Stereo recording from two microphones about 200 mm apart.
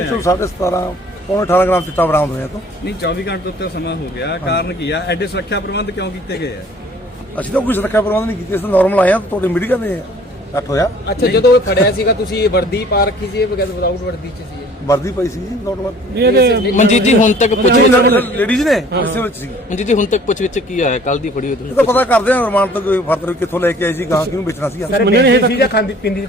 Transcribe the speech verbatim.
ਸਾਢੇ ਸਤਾਰਾਂ ਪੌਣੇ ਅਠਾਰਾਂ ਗ੍ਰਾਮ ਚਿੱਟਾ ਬਰਾਮਦ ਹੋਇਆ ਤੋਂ ਨਹੀਂ ਚੌਵੀ ਘੰਟੇ ਉੱਤੇ ਸਮਾਂ ਹੋ ਗਿਆ। ਕਾਰਨ ਕੀ ਆ? ਐਡੇ ਸੁਰੱਖਿਆ ਪ੍ਰਬੰਧ ਕਿਉਂ ਕੀਤੇ ਗਏ ਆ? ਅਸੀਂ ਤਾਂ ਕੋਈ ਸੁਰੱਖਿਆ ਪ੍ਰਬੰਧ ਨਹੀਂ ਕੀਤੇ, ਅਸੀਂ ਨਾਰਮਲ ਆਏ ਆ। ਤੁਹਾਡੇ ਮੀਡੀਆ ਦੇ ਕੱਟ ਹੋਇਆ। ਅੱਛਾ, ਜਦੋਂ ਫੜਿਆ ਸੀਗਾ ਤੁਸੀਂ ਵਰਦੀ ਪਾ ਰੱਖੀ ਸੀ ਬਗੈਰ ਵਿਦਆਊਟ ਵਰਦੀ ਚ ਸੀ? ਵਰਦੀ ਪਈ ਸੀ ਜੀ। ਮਨਜੀਤ ਜੀ ਹੁਣ ਤੱਕ ਲੇਡੀਜ਼ ਨੇ ਮਨਜੀਤ ਜੀ ਹੁਣ ਤੱਕ ਪੁੱਛ ਗਿੱਛ ਕੀ ਆਇਆ? ਕੱਲ ਦੀ ਫੜੀ ਹੋਈ ਤਾਂ ਪਤਾ ਕਰਦੇ ਆ ਰਿਮਾਂਡ ਤੱਕ ਫਰਦਰ ਕਿੱਥੋਂ ਲੈ ਕੇ ਆਏ ਸੀ, ਗਾਂ ਕਿਹਨੂੰ ਵੇਚਣਾ ਸੀ। ਖਾਂਦੀ ਪੀਂਦੀ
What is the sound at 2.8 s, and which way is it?
Speech, 55° left (ahead or behind).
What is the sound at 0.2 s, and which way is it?
A man's voice, 15° left (ahead or behind).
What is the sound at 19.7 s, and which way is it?
A man's voice, 35° left (ahead or behind).